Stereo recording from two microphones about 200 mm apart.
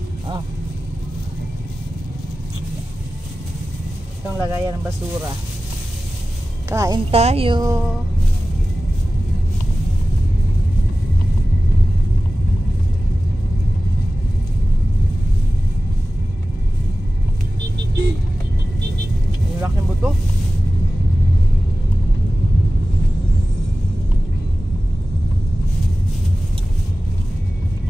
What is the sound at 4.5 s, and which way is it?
Speech, 10° right (ahead or behind).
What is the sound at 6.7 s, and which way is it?
Speech, 15° right (ahead or behind).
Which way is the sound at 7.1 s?
30° right (ahead or behind).